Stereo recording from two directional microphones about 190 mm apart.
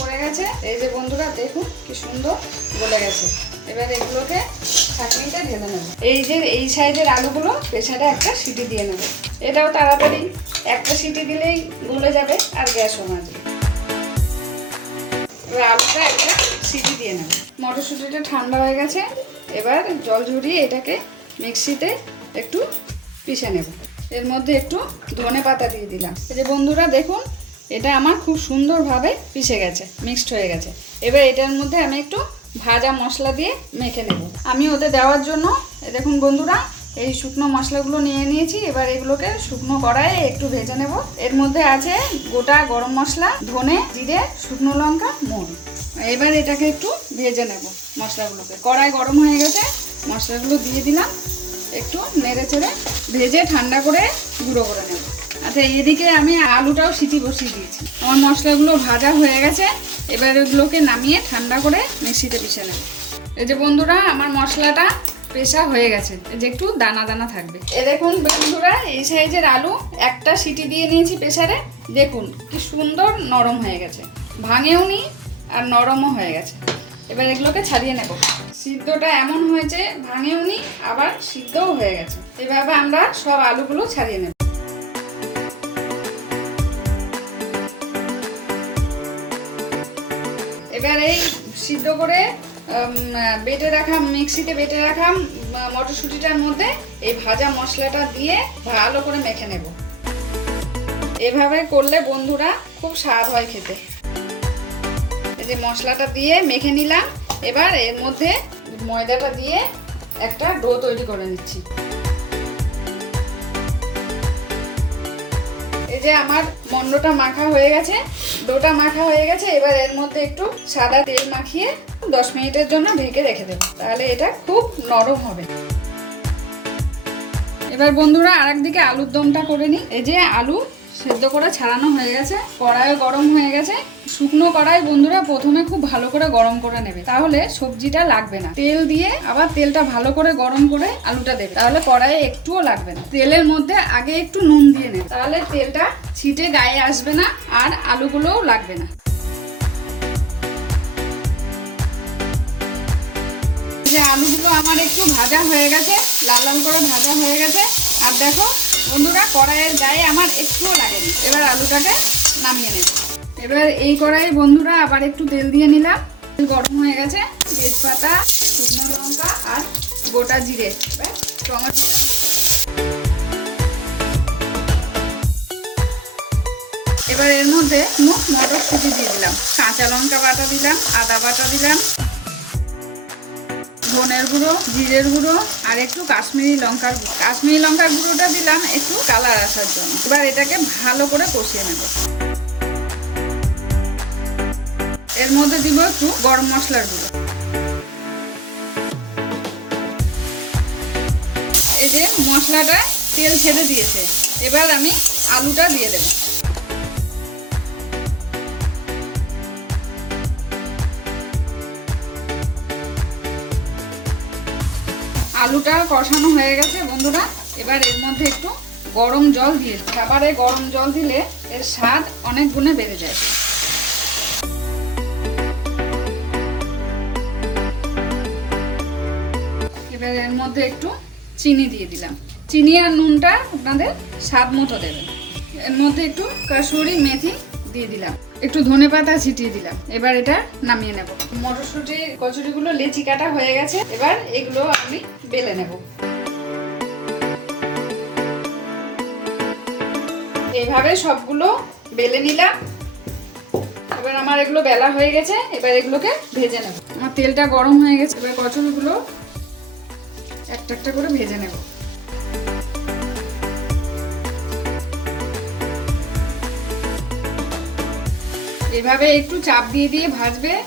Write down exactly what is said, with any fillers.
পড়ে গেছে। এই যে বন্ধুরা দেখুন কি সুন্দর গলে গেছে। এবার এগুলোকে ছাঁকনিতে ঢেলে নেব। এই যে এই সাইজের আলুগুলো প্রেসারে একটা সিটি দিয়ে নেব। এটাও তাড়াতাড়ি একটা সিটি দিলেই গলে যাবে আর গ্যাসও মাজবে। এবার আলুটা একটা সিটি দিয়ে নেব। মটরশুঁটিটা ঠান্ডা হয়ে গেছে। এবার জল ঝরিয়ে এটাকে মিক্সিতে একটু পিষে নেব। এর মধ্যে একটু ধনে পাতা দিয়ে দিলাম। এই যে বন্ধুরা দেখুন এটা আমার খুব সুন্দরভাবে পিষে গেছে, মিক্সড হয়ে গেছে। এবার এটার মধ্যে আমি একটু ভাজা মশলা দিয়ে মেখে নেব। আমি ওতে দেওয়ার জন্য দেখুন বন্ধুরা এই শুকনো মশলাগুলো নিয়ে নিয়েছি। এবার এগুলোকে শুকনো কড়াইয়ে একটু ভেজে নেব। এর মধ্যে আছে গোটা গরম মশলা, ধনে, জিরে, শুকনো লঙ্কা, মৌরি। এবার এটাকে একটু ভেজে নেব মশলাগুলোকে। কড়াই গরম হয়ে গেছে, মশলাগুলো দিয়ে দিলাম। একটু নেড়ে চেড়ে ভেজে ঠান্ডা করে গুঁড়ো করে নেব। আচ্ছা এদিকে আমি আলুটাও সিটি বসিয়ে দিয়েছি। আমার মশলাগুলো ভাজা হয়ে গেছে। এবার এগুলোকে নামিয়ে ঠান্ডা করে মিক্সিতে পিষে নেব। এই যে বন্ধুরা আমার মশলাটা পেশা হয়ে গেছে, এই যে একটু দানা দানা থাকবে। এ দেখুন বন্ধুরা এই সাইজের আলু একটা সিটি দিয়ে নিয়েছি প্রেসারে। দেখুন কি সুন্দর নরম হয়ে গেছে, ভাঙেও নি আর নরমও হয়ে গেছে। এবার এগুলোকে ছাড়িয়ে নেব। সিদ্ধটা এমন হয়েছে ভাঙেও নি আবার সিদ্ধও হয়ে গেছে। এভাবে আমরা সব আলুগুলো ছাড়িয়ে নেব। এবার এই সিদ্ধ করে বেটে রাখা মিক্সিতে বেটে রাখা মটরশুঁটিটার মধ্যে এই ভাজা মশলাটা দিয়ে ভালো করে মেখে নেব। এভাবে করলে বন্ধুরা খুব স্বাদ হয় খেতে। এই যে মশলাটা দিয়ে মেখে নিলাম। এবার এর মধ্যে ময়দাটা দিয়ে একটা ডো তৈরি করে নিচ্ছি। এই যে আমার মন্ডটা মাখা হয়ে গেছে, ডোটা মাখা হয়ে গেছে। এবার এর মধ্যে একটু সাদা তেল মাখিয়ে দশ মিনিটের জন্য ঢেকে রেখে দেবো, তাহলে এটা খুব নরম হবে। এবার বন্ধুরা আরেক দিকে আলুর দমটা করে নিই। এই যে আলু সেদ্ধ করে ছাড়ানো হয়ে গেছে, কড়াইও গরম হয়ে গেছে। শুকনো কড়াই বন্ধুরা প্রথমে খুব ভালো করে গরম করে নেবে, তাহলে সবজিটা লাগবে না। তেল দিয়ে আবার তেলটা ভালো করে গরম করে আলুটা দেবে, তাহলে কড়াইয়ে একটুও লাগবে না। তেলের মধ্যে আগে একটু নুন দিয়ে নেবে, তাহলে তেলটা ছিটে গায়ে আসবে না আর আলুগুলোও লাগবে না। যে আলুগুলো আমার একটু ভাজা হয়ে গেছে, লাল লাল করে ভাজা হয়ে গেছে। আর দেখো বন্ধুরা কড়াইয়ের গায়ে আমার একটুও লাগেনি। এবার আলুটাকে নামিয়ে নেব। এবার এই কড়াই বন্ধুরা আবার একটু তেল দিয়ে নিলাম। তেল গরম হয়ে গেছে। তেজপাতা, শুকনো লঙ্কা আর গোটা জিরে, টমেটো। এবার এর মধ্যে মটরশুঁটি দিয়ে দিলাম, কাঁচা লঙ্কা বাটা দিলাম, আদা বাটা দিলাম, ধনের গুঁড়ো, জিরের গুঁড়ো আর একটু কাশ্মীরি লঙ্কার গুঁড়ো। কাশ্মীরি লঙ্কার গুঁড়োটা দিলাম একটু কালার আসার জন্য। এবার এটাকে ভালো করে কষিয়ে নেব। এর মধ্যে দিব একটু গরম মশলার গুঁড়ো। এই যে মশলাটা তেল ছেড়ে দিয়েছে, এবার আমি আলুটা দিয়ে দেব। আলুটা কষানো হয়ে গেছে বন্ধুরা। এবার এর মধ্যে একটু গরম জল দিয়ে, খাবারে গরম জল দিলে এর স্বাদ অনেক গুণে বেড়ে যায়। এবার এর মধ্যে একটু চিনি দিয়ে দিলাম। চিনি আর নুনটা আপনাদের স্বাদ মতো দেবেন। এর মধ্যে একটু কাসুরি মেথি দিয়ে দিলাম, একটু ধনে পাতা ছিটিয়ে দিলাম। এবার এটা নামিয়ে নেব। মটরশুঁটি কচুরিগুলো লেচি কাটা হয়ে গেছে। এবার এগুলো আমি বেলে নেব। এইভাবে সবগুলো বেলে নিলাম। এবার আমার এগুলো বেলা হয়ে গেছে। এবার এগুলোকে ভেজে নেব। আমার তেলটা গরম হয়ে গেছে। এবার কচুরিগুলো একটা একটা করে ভেজে নেব। এভাবে একটু চাপ দিয়ে দিয়ে ভাজবে,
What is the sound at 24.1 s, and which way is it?
A woman's voice, 40° right (ahead or behind).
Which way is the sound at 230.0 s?
65° right (ahead or behind).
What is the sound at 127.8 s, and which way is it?
A woman's voice, 60° right (ahead or behind).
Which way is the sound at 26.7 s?
35° right (ahead or behind).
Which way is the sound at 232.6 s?
60° right (ahead or behind).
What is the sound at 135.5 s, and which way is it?
A woman's voice, 50° right (ahead or behind).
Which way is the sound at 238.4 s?
55° right (ahead or behind).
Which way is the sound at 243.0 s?
30° right (ahead or behind).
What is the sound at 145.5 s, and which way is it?
A woman's voice, 45° right (ahead or behind).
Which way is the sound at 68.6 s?
40° right (ahead or behind).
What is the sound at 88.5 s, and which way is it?
Music, centre (ahead or behind).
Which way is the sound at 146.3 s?
60° right (ahead or behind).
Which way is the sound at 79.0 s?
35° right (ahead or behind).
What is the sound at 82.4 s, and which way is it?
A woman's voice, 40° right (ahead or behind).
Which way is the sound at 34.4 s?
25° left (ahead or behind).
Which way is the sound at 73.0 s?
40° right (ahead or behind).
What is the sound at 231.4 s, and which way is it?
A woman's voice, 60° right (ahead or behind).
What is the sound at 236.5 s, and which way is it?
A woman's voice, 65° right (ahead or behind).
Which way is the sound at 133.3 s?
45° right (ahead or behind).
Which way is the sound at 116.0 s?
20° right (ahead or behind).